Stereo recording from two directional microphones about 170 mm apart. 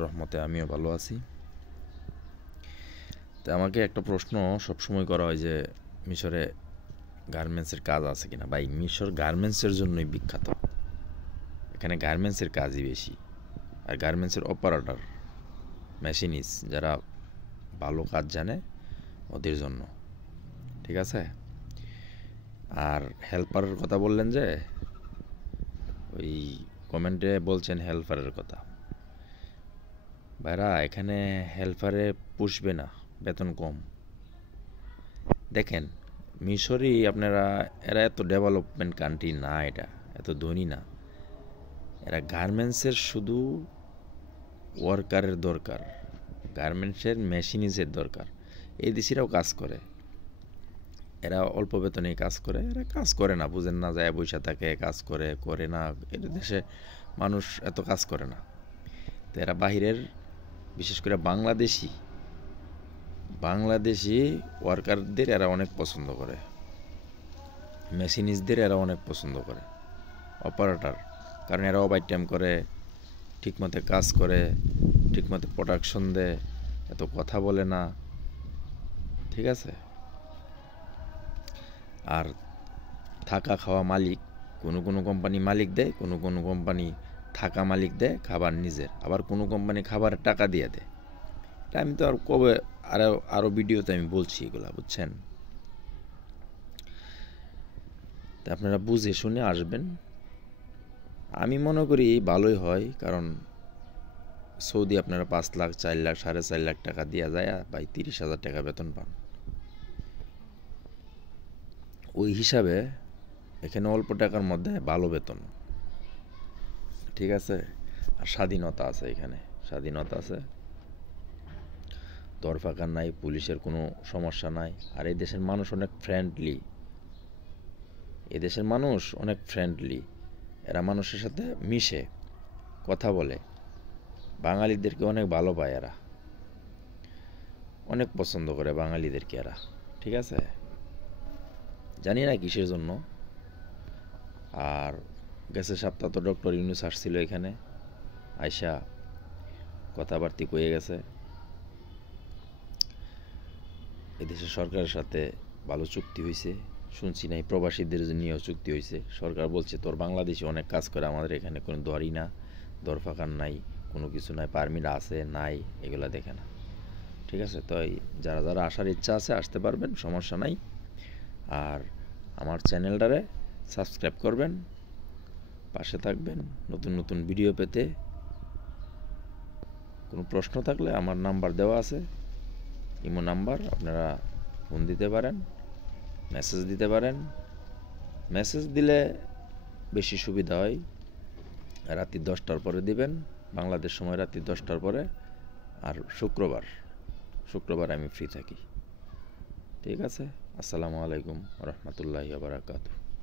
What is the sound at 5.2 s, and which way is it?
Speech, 45° left (ahead or behind).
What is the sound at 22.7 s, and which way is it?
Speech, 40° left (ahead or behind).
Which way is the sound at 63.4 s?
40° left (ahead or behind).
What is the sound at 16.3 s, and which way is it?
Speech, 45° left (ahead or behind).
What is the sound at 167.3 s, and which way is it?
Speech, 30° left (ahead or behind).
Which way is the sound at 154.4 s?
35° left (ahead or behind).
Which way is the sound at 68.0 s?
45° left (ahead or behind).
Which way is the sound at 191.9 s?
35° left (ahead or behind).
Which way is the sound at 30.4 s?
40° left (ahead or behind).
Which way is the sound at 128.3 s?
40° left (ahead or behind).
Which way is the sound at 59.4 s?
45° left (ahead or behind).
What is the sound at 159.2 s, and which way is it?
Speech, 30° left (ahead or behind).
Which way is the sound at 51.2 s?
40° left (ahead or behind).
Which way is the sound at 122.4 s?
30° left (ahead or behind).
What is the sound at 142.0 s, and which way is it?
Speech, 30° left (ahead or behind).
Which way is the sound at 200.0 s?
40° left (ahead or behind).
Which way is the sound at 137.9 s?
35° left (ahead or behind).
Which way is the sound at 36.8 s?
25° left (ahead or behind).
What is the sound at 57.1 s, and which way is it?
Speech, 35° left (ahead or behind).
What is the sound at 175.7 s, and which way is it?
Speech, 35° left (ahead or behind).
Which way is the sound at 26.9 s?
35° left (ahead or behind).